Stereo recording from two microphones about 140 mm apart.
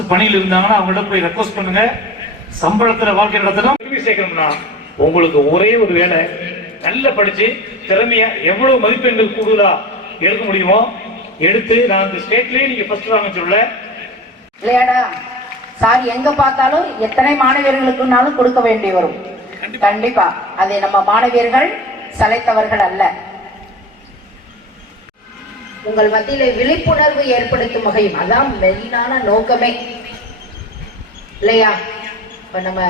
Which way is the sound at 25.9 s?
80° left.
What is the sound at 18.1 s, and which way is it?
A woman's voice, 10° left (ahead or behind).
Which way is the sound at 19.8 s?
10° left (ahead or behind).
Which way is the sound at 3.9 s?
50° left (ahead or behind).